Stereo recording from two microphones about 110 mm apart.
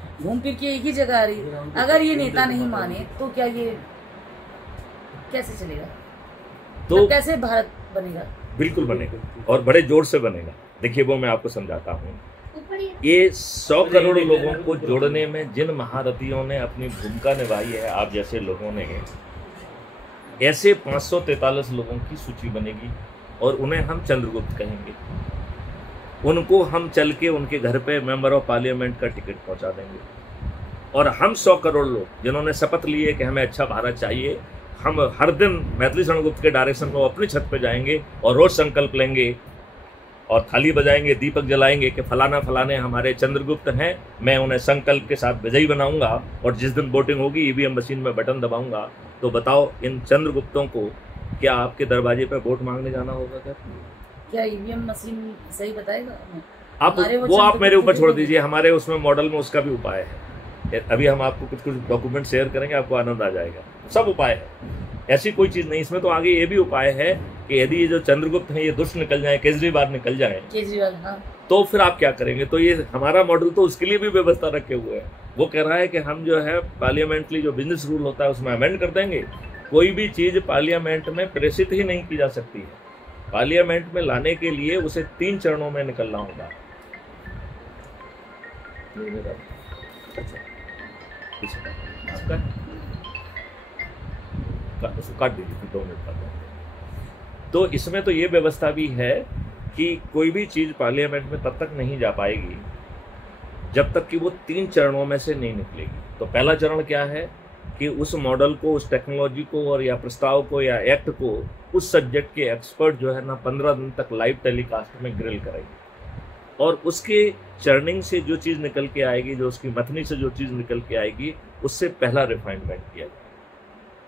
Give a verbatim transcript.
घूम फिर के एक ही जगह आ रही है। अगर ये नेता नहीं माने तो क्या ये कैसे चलेगा? तो कैसे भारत बनेगा? बिल्कुल बनेगा और बड़े जोर से बनेगा। देखिए वो मैं आपको समझाता हूँ। ये सौ करोड़ लोगों को जोड़ने में जिन महारथियों ने अपनी भूमिका निभाई है, आप जैसे लोगों ने, ऐसे पाँच सौ तैंतालीस लोगों की सूची बनेगी और उन्हें हम चंद्रगुप्त कहेंगे। उनको हम चल के उनके घर पे मेंबर ऑफ पार्लियामेंट का टिकट पहुंचा देंगे। और हम सौ करोड़ लोग जिन्होंने शपथ ली है कि हमें अच्छा भारत चाहिए, हम हर दिन मैथिली शरण गुप्त के डायरेक्शन में अपनी छत पे जाएंगे और रोज संकल्प लेंगे और थाली बजाएंगे, दीपक जलाएंगे कि फलाना फलाने हमारे चंद्रगुप्त हैं, मैं उन्हें संकल्प के साथ विजयी बनाऊंगा और जिस दिन वोटिंग होगी ईवीएम मशीन में बटन दबाऊंगा। तो बताओ इन चंद्रगुप्तों को क्या आपके दरवाजे पे वोट मांगने जाना होगा? क्या क्या ईवीएम मशीन सही बताएगा? आप वो, वो आप मेरे ऊपर छोड़ दीजिए, हमारे उसमें मॉडल में उसका भी उपाय है। अभी हम आपको कुछ कुछ डॉक्यूमेंट शेयर करेंगे, आपको आनंद आ जाएगा। सब उपाय है, ऐसी कोई चीज नहीं। इसमें तो आगे ये भी उपाय है कि यदि ये जो चंद्रगुप्त हैं ये दुष्ट निकल जाए, केजरीवाल निकल जाए, केजरीवाल हाँ, तो फिर आप क्या करेंगे? तो ये हमारा मॉडल तो उसके लिए भी व्यवस्था रखे हुए है। वो कह रहा है कि हम जो है पार्लियामेंट्री जो बिजनेस रूल होता है उसमें अमेंड कर देंगे। कोई भी चीज पार्लियामेंट में प्रेषित ही नहीं की जा सकती है। पार्लियामेंट में लाने के लिए उसे तीन चरणों में निकलना होगा। आपका काट दीजिए दो मिनट का। तो इसमें तो ये व्यवस्था भी है कि कोई भी चीज पार्लियामेंट में तब तक नहीं जा पाएगी जब तक कि वो तीन चरणों में से नहीं निकलेगी। तो पहला चरण क्या है कि उस मॉडल को, उस टेक्नोलॉजी को और या प्रस्ताव को या एक्ट को उस सब्जेक्ट के एक्सपर्ट जो है ना पंद्रह दिन तक लाइव टेलीकास्ट में ग्रिल करेंगे और उसके चर्निंग से जो चीज़ निकल के आएगी, जो उसकी मथनी से जो चीज़ निकल के आएगी, उससे पहला रिफाइनमेंट किया जाए।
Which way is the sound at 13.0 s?
15° left (ahead or behind).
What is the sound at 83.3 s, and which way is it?
Speech, 10° left (ahead or behind).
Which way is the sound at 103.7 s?
15° left (ahead or behind).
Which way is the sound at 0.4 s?
35° right (ahead or behind).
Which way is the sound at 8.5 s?
20° left (ahead or behind).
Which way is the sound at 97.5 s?
10° left (ahead or behind).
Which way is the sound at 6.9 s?
30° right (ahead or behind).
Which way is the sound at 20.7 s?
5° left (ahead or behind).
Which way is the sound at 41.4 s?
15° left (ahead or behind).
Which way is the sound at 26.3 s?
20° left (ahead or behind).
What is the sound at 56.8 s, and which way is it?
Speech, 15° left (ahead or behind).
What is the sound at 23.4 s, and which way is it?
Speech, 15° left (ahead or behind).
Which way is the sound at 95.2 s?
10° left (ahead or behind).